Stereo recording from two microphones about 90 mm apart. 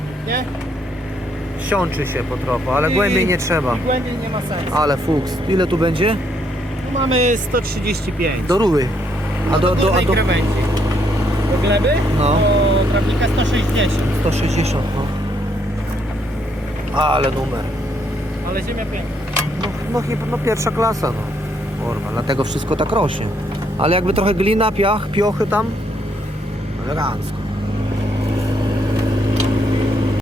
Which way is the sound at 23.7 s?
90° right.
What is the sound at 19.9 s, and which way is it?
Speech, 35° right (ahead or behind).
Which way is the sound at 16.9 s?
60° right (ahead or behind).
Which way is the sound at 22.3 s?
60° right (ahead or behind).